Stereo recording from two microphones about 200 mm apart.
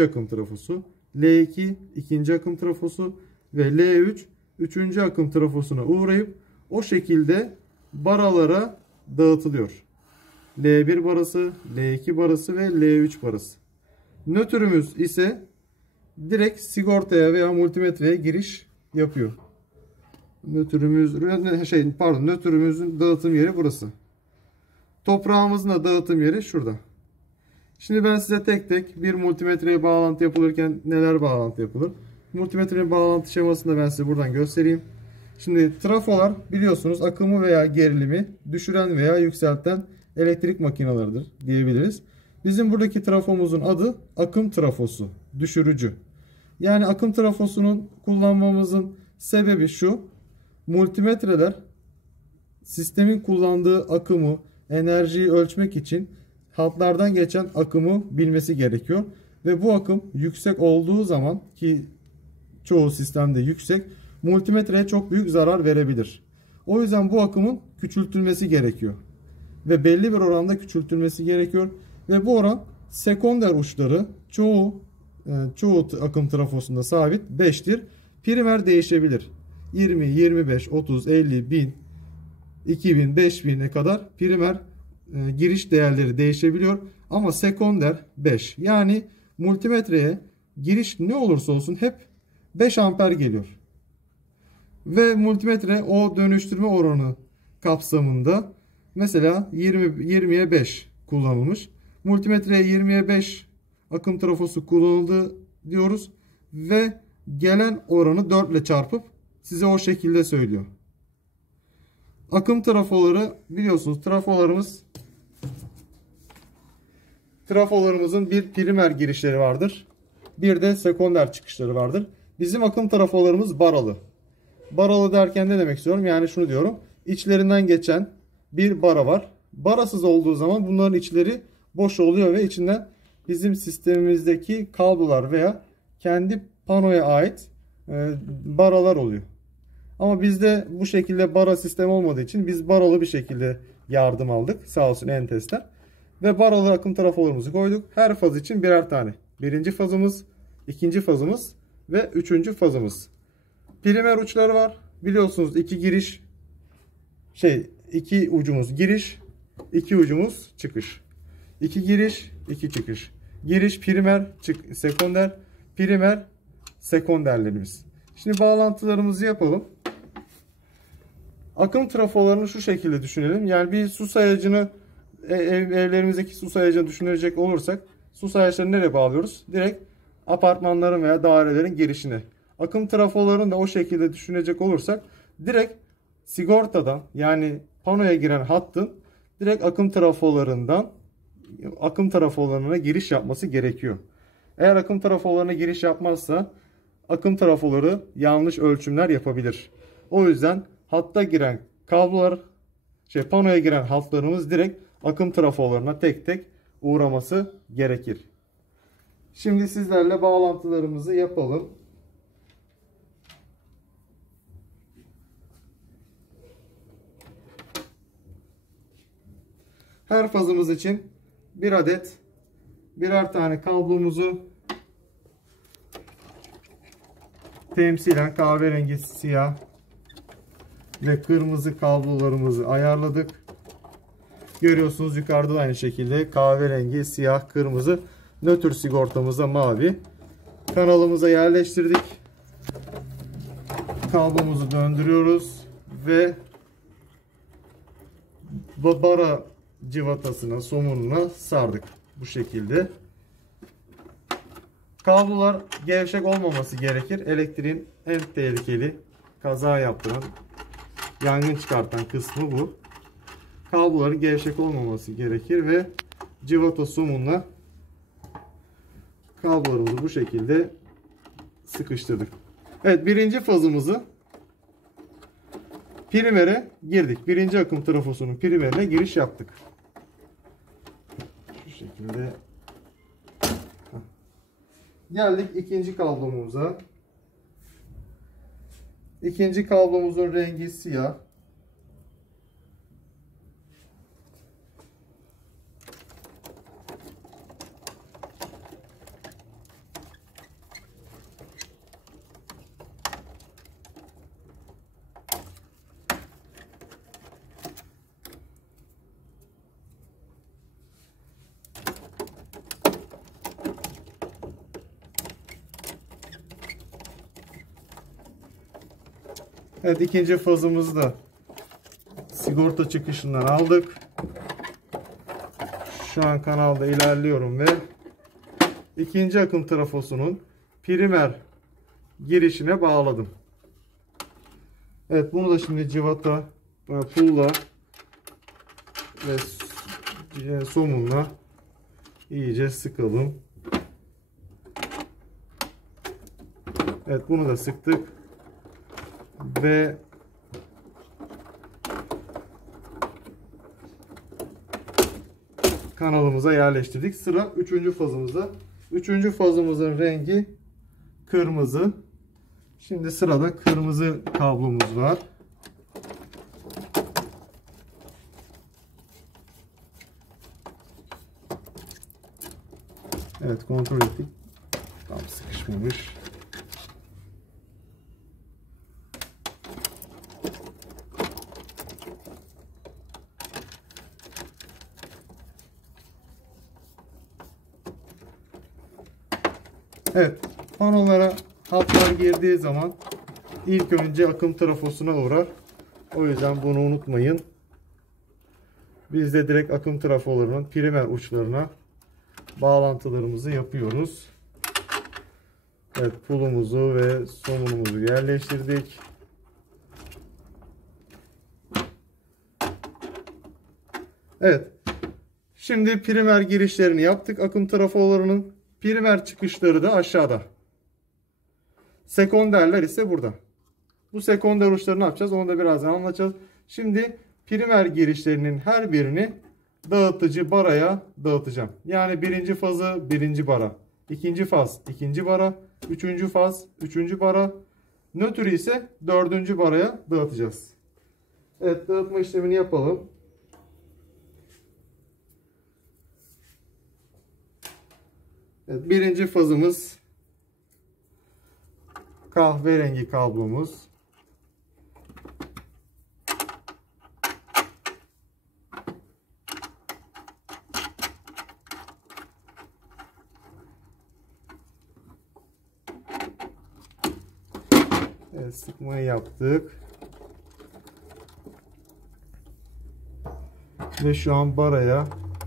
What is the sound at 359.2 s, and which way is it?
Speech, 30° right (ahead or behind).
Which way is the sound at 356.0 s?
50° right (ahead or behind).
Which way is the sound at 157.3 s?
40° right (ahead or behind).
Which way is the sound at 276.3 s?
50° right (ahead or behind).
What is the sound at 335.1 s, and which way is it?
Speech, 50° right (ahead or behind).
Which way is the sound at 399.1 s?
55° right (ahead or behind).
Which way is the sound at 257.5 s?
50° right (ahead or behind).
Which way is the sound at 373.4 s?
50° right (ahead or behind).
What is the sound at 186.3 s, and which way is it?
A man's voice, 50° right (ahead or behind).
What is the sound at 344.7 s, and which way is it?
Cash register, centre (ahead or behind).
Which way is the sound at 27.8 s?
50° right (ahead or behind).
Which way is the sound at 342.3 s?
50° right (ahead or behind).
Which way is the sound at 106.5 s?
50° right (ahead or behind).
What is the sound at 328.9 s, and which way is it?
Speech, 50° right (ahead or behind).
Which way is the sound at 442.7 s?
50° right (ahead or behind).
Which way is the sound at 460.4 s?
10° right (ahead or behind).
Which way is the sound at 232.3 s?
50° right (ahead or behind).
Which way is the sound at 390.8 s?
50° right (ahead or behind).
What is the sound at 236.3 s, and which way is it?
Speech, 15° right (ahead or behind).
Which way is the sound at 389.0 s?
Centre (ahead or behind).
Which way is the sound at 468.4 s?
45° right (ahead or behind).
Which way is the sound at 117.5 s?
55° right (ahead or behind).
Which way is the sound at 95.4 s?
45° right (ahead or behind).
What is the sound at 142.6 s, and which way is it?
A man's voice, 45° right (ahead or behind).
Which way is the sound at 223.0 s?
55° right (ahead or behind).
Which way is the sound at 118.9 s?
50° right (ahead or behind).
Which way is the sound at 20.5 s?
50° right (ahead or behind).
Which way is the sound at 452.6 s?
50° right (ahead or behind).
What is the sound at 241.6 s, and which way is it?
Speech, 50° right (ahead or behind).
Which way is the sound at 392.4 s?
55° right (ahead or behind).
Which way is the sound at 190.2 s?
50° right (ahead or behind).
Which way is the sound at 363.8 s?
50° right (ahead or behind).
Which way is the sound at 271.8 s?
55° right (ahead or behind).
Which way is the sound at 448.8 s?
50° right (ahead or behind).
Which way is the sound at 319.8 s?
55° right (ahead or behind).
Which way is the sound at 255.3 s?
50° right (ahead or behind).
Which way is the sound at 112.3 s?
45° right (ahead or behind).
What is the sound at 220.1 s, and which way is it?
Speech, 55° right (ahead or behind).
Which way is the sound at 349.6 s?
50° right (ahead or behind).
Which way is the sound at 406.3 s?
55° right (ahead or behind).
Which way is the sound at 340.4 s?
50° right (ahead or behind).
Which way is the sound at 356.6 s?
50° right (ahead or behind).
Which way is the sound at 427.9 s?
50° right (ahead or behind).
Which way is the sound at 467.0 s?
Centre (ahead or behind).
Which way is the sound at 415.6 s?
55° right (ahead or behind).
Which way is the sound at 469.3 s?
45° right (ahead or behind).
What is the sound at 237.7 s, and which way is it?
Speech, 20° right (ahead or behind).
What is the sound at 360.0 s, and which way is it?
A woman's voice, 15° right (ahead or behind).